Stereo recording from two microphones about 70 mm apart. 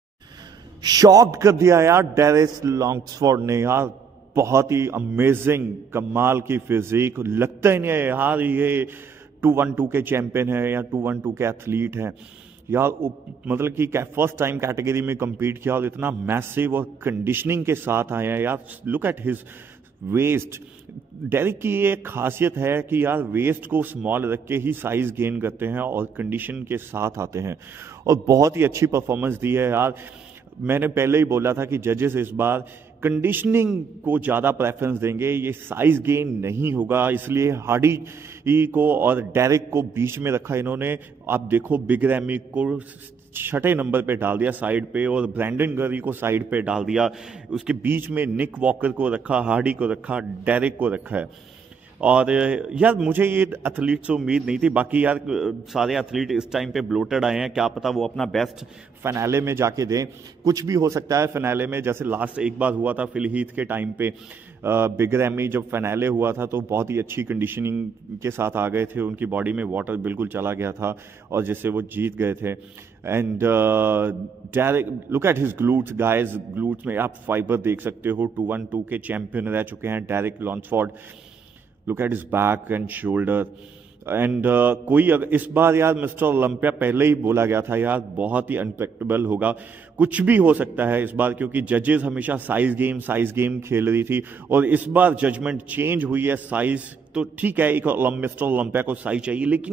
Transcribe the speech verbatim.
Shocked कर दिया यार डेरिस लॉन्ग्सफोर्ड ने यार, बहुत ही अमेजिंग कमाल की फिजिक, लगता ही नहीं है यार ये टू वन टू के चैंपियन है या टू वन टू के एथलीट है यार। मतलब कि फर्स्ट टाइम कैटेगरी में compete किया और इतना मैसिव और कंडीशनिंग के साथ आया है यार। Look at his waste. Derek की ये खासियत है कि यार वेस्ट को स्मॉल रख के ही साइज गेन करते हैं और कंडीशन के साथ आते हैं, और बहुत ही अच्छी परफॉर्मेंस दी है यार। मैंने पहले ही बोला था कि जजेस इस बार कंडीशनिंग को ज़्यादा प्रेफरेंस देंगे, ये साइज गेन नहीं होगा, इसलिए हार्डी को और डेरिक को बीच में रखा इन्होंने। आप देखो बिग रैमी को छठे नंबर पे डाल दिया साइड पे, और ब्रैंडन गरी को साइड पे डाल दिया, उसके बीच में निक वॉकर को रखा, हार्डी को रखा, डेरिक को रखा है। और यार मुझे ये एथलीट से उम्मीद नहीं थी। बाकी यार सारे एथलीट इस टाइम पे ब्लोटेड आए हैं, क्या पता वो अपना बेस्ट फिनाले में जाके दें, कुछ भी हो सकता है फिनाले में। जैसे लास्ट एक बार हुआ था फिल हीथ के टाइम पे, बिग रैमी जब फिनाले हुआ था तो बहुत ही अच्छी कंडीशनिंग के साथ आ गए थे, उनकी बॉडी में वाटर बिल्कुल चला गया था और जिससे वो जीत गए थे। And Derek, look at his glutes guys, glutes में आप फाइबर देख सकते हो। टू वन टू के चैंपियन रह चुके हैं Derek लॉन्ग्सफोर्ड। Look at his back and shoulder. And uh, कोई अगर इस बार यार मिस्टर ओलंपिया पहले ही बोला गया था यार, बहुत ही अनप्रेडिक्टेबल होगा, कुछ भी हो सकता है इस बार, क्योंकि जजेस हमेशा साइज गेम साइज गेम खेल रही थी और इस बार जजमेंट चेंज हुई है। साइज तो ठीक है, एक मिस्टर ओलंपिया को साइज चाहिए, लेकिन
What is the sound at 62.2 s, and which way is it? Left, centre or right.
A man's voice, centre.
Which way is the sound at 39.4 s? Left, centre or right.
Right.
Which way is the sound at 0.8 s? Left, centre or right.
Right.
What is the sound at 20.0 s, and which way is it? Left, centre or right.
A man's voice, right.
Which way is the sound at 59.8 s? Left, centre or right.
Right.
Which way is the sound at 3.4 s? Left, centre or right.
Right.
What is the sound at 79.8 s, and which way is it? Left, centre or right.
A man's voice, right.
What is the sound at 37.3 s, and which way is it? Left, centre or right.
Speech, right.